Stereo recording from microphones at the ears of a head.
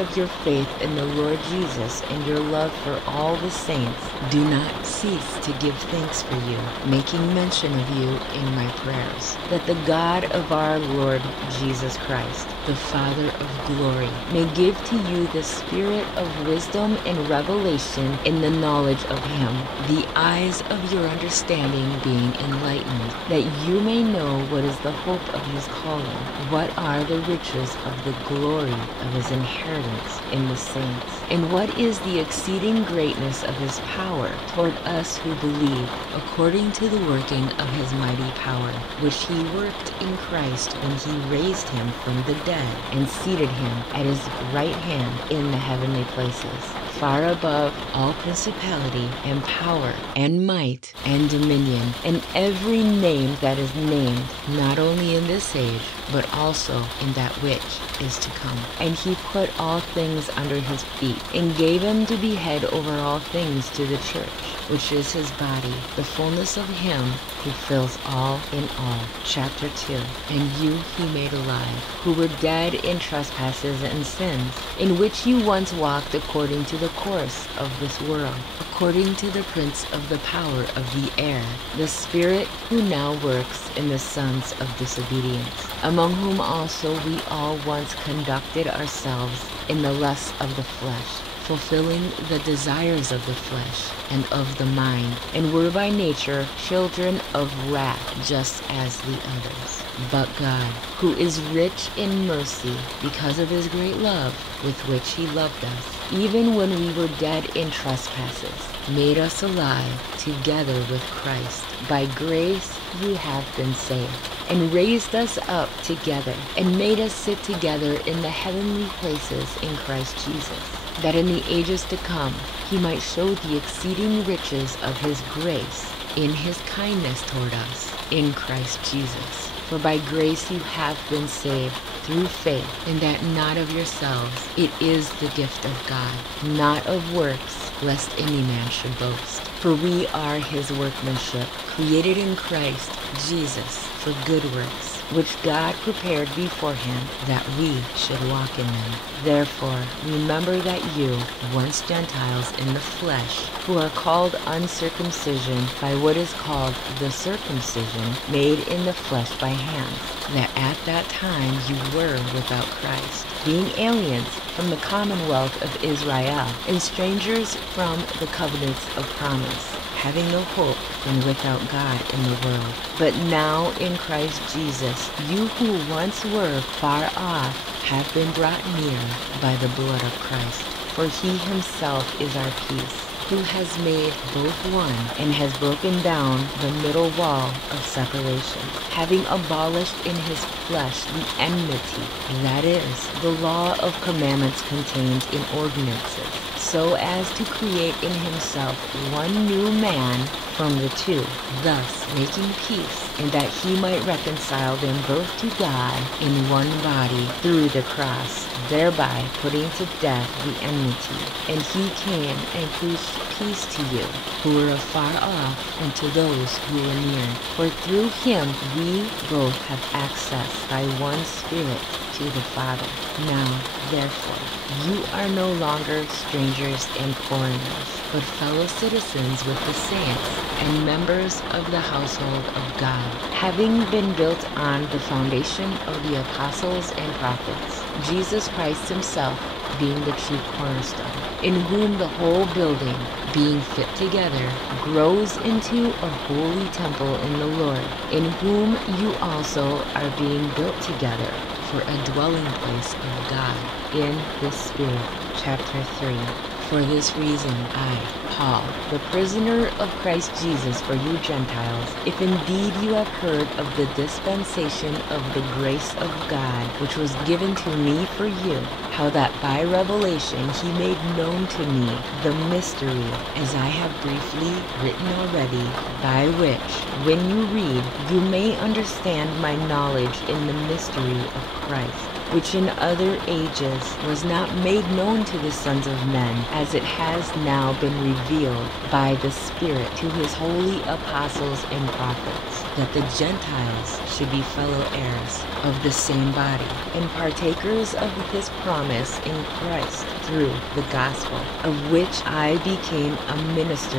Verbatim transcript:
your faith in the Lord Jesus and your love for all the saints, do not cease to give thanks for you, making mention of you in my prayers, that the God of our Lord Jesus Christ, the Father of glory, may give to you the spirit of wisdom and revelation in the knowledge of him, the eyes of your understanding being enlightened, that you may know what is the hope of his calling, what are the riches of the glory of his inheritance in the saints, and what is the exceeding greatness of his power toward us who believe, according to the working of his mighty power, which he worked in Christ when he raised him from the dead and seated him at his right hand in the heavenly places, far above all principality and power and might and dominion, and every name that is named, not only in this age, but also in that which is to come. And he put all things under his feet, and gave him to be head over all things to the church, which is his body, the fullness of him who fills all in all. Chapter two. And you he made alive, who were dead in trespasses and sins, in which you once walked according to the course of this world, according to the prince of the power of the air, the spirit who now works in the sons of disobedience, among whom also we all once conducted ourselves in the lusts of the flesh, fulfilling the desires of the flesh and of the mind, and were by nature children of wrath, just as the others. But God, who is rich in mercy, because of his great love with which he loved us, even when we were dead in trespasses, made us alive together with Christ. By grace you have been saved, and raised us up together, and made us sit together in the heavenly places in Christ Jesus, that in the ages to come he might show the exceeding riches of his grace in his kindness toward us in Christ Jesus. For by grace you have been saved through faith, and that not of yourselves, it is the gift of God, not of works, lest any man should boast. For we are his workmanship, created in Christ Jesus for good works, which God prepared beforehand that we should walk in them. Therefore, remember that you, once Gentiles in the flesh, who are called uncircumcision by what is called the circumcision made in the flesh by hands, that at that time you were without Christ, being aliens from the commonwealth of Israel, and strangers from the covenants of promise, having no hope and without God in the world. But now in Christ Jesus, you who once were far off have been brought near by the blood of Christ. For he himself is our peace, who has made both one and has broken down the middle wall of separation, having abolished in his flesh the enmity, that is, the law of commandments contained in ordinances, so as to create in himself one new man from the two, thus making peace, and that he might reconcile them both to God in one body through the cross, thereby putting to death the enmity. And he came and preached peace to you who were afar off and to those who were near. For through him we both have access by one Spirit to the Father. Now, therefore, you are no longer strangers and foreigners, but fellow citizens with the saints and members of the household of God, having been built on the foundation of the apostles and prophets, Jesus Christ himself being the chief cornerstone, in whom the whole building, being fit together, grows into a holy temple in the Lord, in whom you also are being built together for a dwelling place of God in the Spirit. Chapter three. For this reason, I, Paul, the prisoner of Christ Jesus for you Gentiles, if indeed you have heard of the dispensation of the grace of God, which was given to me for you, how that by revelation he made known to me the mystery, as I have briefly written already, by which, when you read, you may understand my knowledge in the mystery of Christ, which in other ages was not made known to the sons of men, as it has now been revealed by the Spirit to his holy apostles and prophets, that the Gentiles should be fellow heirs of the same body, and partakers of his promise in Christ through the gospel, of which I became a minister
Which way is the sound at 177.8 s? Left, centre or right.
Right.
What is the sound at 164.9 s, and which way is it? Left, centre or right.
Speech, centre.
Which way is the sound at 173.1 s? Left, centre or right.
Centre.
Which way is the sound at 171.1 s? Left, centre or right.
Left.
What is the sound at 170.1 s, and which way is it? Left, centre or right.
Speech, right.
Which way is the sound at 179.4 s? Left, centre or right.
Left.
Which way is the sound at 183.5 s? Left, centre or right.
Right.